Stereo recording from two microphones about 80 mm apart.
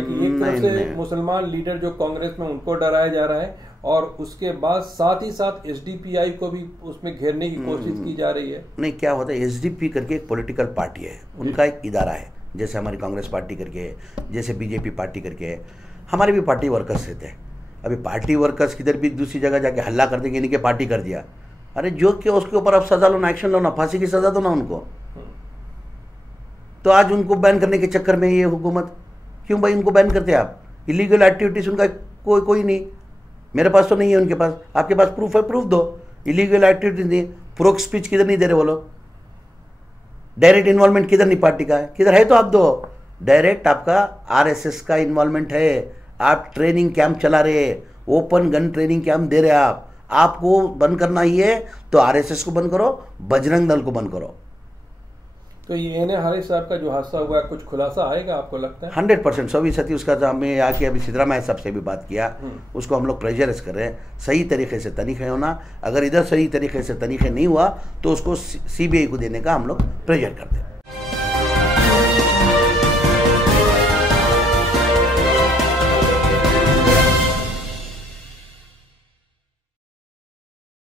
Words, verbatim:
एक तरफ से मुसलमान लीडर जो कांग्रेस में उनको डराया जा रहा है और उसके बाद साथ ही साथ एसडीपीआई को भी उसमें घेरने की कोशिश की जा रही है। नहीं, क्या होता है, एसडीपी करके एक पॉलिटिकल पार्टी है, उनका एक इदारा है, जैसे हमारी कांग्रेस पार्टी करके है, जैसे बीजेपी पार्टी करके है, हमारे भी पार्टी वर्कर्स रहते हैं। अभी पार्टी वर्कर्स किधर भी दूसरी जगह जाके हल्ला कर देंगे, इनके पार्टी कर दिया, अरे जो कि उसके ऊपर अब सजा लो ना, एक्शन लो ना, फांसी की सजा दो ना उनको। तो आज उनको बैन करने के चक्कर में ये हुकूमत, क्यों भाई उनको बैन करते हैं आप? इलीगल एक्टिविटीज उनका कोई कोई नहीं, मेरे पास तो नहीं है, उनके पास, आपके पास प्रूफ है, प्रूफ दो। इलीगल एक्टिविटीज नहीं, प्रो स्पीच किधर नहीं दे रहे वो लोग, डायरेक्ट इन्वॉल्वमेंट किधर नहीं पार्टी का है, किधर है तो आप दो। डायरेक्ट आपका आरएसएस का इन्वॉल्वमेंट है, आप ट्रेनिंग कैंप चला रहे, ओपन गन ट्रेनिंग कैंप दे रहे आप, आपको बंद करना ही है तो आरएसएस को बंद करो, बजरंग दल को बंद करो। तो ये एन ए हारिस साहब का जो हादसा हुआ है, कुछ खुलासा आएगा आपको लगता है? हंड्रेड परसेंट सभी सती उसका जो हमें आके अभी सिद्धरामैया साहब से भी बात किया, उसको हम लोग प्रेशराइज कर रहे हैं, सही तरीके से तनीखे होना, अगर इधर सही तरीके से तनीखे नहीं हुआ तो उसको सीबीआई को देने का हम लोग प्रेशर करते हैं।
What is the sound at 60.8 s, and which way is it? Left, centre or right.
Speech, centre.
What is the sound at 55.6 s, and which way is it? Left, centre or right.
Speech, right.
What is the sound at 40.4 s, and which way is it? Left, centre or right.
Speech, centre.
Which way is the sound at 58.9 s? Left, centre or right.
Centre.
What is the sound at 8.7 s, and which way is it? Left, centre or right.
Speech, centre.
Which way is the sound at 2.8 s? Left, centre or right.
Right.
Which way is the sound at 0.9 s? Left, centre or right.
Right.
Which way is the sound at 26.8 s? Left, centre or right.
Centre.